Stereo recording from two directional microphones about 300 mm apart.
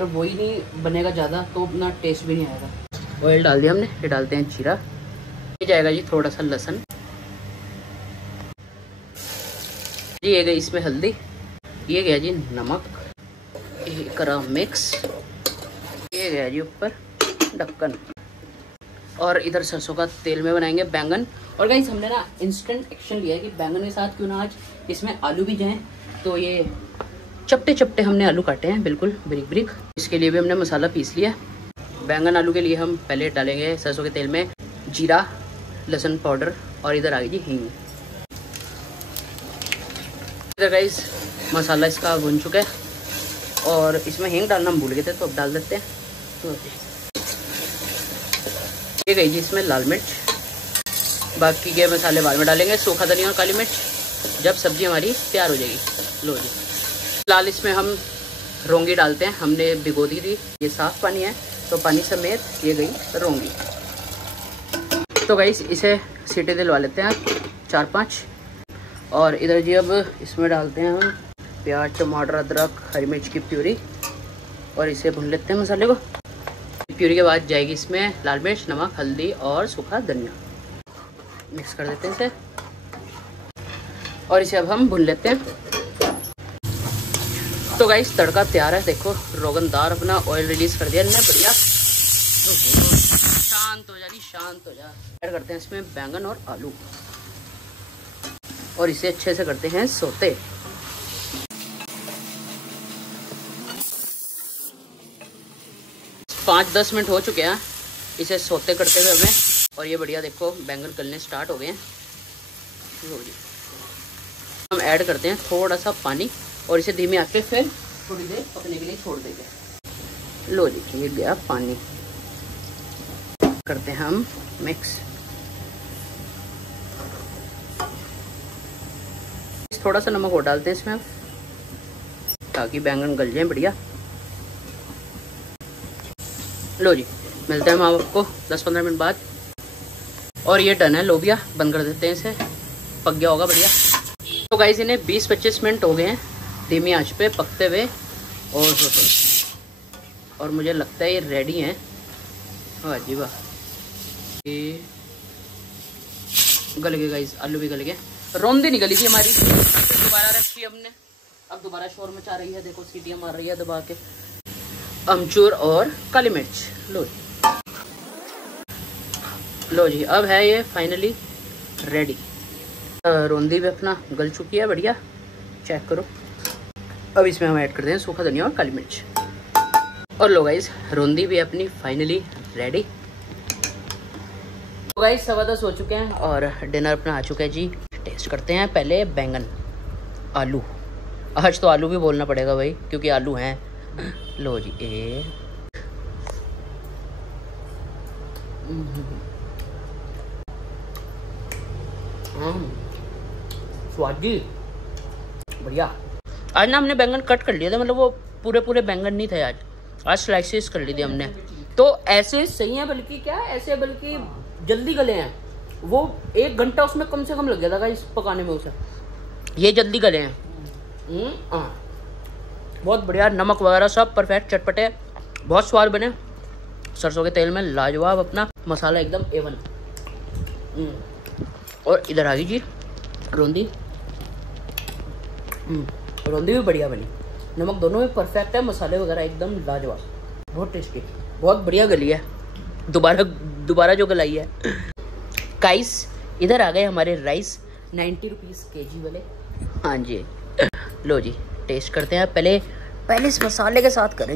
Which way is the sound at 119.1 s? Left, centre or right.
Centre.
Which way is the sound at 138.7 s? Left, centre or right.
Centre.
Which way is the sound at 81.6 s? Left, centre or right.
Centre.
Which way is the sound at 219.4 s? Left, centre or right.
Centre.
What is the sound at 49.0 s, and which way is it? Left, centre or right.
Speech, centre.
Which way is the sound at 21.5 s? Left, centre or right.
Right.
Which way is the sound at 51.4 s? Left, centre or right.
Centre.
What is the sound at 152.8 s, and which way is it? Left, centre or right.
Speech, centre.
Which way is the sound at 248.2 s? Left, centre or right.
Centre.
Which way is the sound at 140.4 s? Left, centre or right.
Centre.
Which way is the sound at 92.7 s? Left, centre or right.
Left.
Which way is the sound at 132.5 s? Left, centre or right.
Centre.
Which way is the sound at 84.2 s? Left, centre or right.
Centre.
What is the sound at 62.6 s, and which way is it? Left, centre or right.
Speech, centre.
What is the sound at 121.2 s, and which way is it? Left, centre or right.
Speech, centre.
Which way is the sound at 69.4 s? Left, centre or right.
Centre.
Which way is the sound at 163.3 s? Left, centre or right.
Centre.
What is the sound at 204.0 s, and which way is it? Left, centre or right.
A man's voice, centre.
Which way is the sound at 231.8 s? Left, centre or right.
Centre.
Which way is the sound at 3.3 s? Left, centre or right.
Centre.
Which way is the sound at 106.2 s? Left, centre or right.
Centre.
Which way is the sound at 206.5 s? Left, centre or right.
Centre.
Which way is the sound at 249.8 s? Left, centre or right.
Centre.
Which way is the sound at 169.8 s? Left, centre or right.
Centre.